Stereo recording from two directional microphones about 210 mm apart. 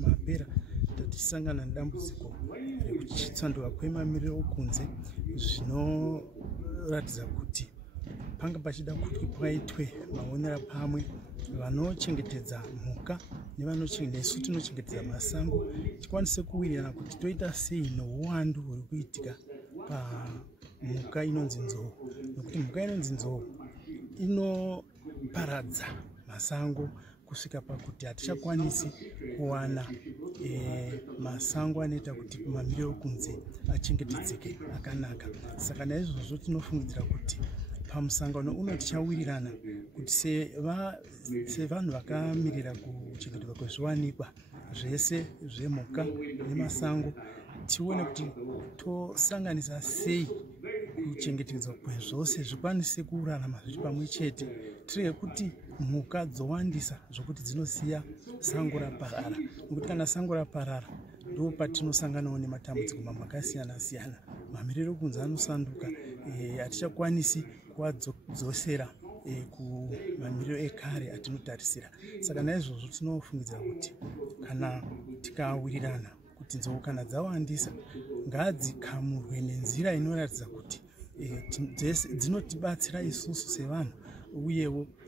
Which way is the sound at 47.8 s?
50° left (ahead or behind).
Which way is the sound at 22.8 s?
5° left (ahead or behind).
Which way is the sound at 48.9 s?
5° left (ahead or behind).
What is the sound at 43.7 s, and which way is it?
Speech, 5° left (ahead or behind).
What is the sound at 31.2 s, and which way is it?
Speech, 5° left (ahead or behind).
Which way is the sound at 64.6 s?
5° left (ahead or behind).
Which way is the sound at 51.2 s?
5° left (ahead or behind).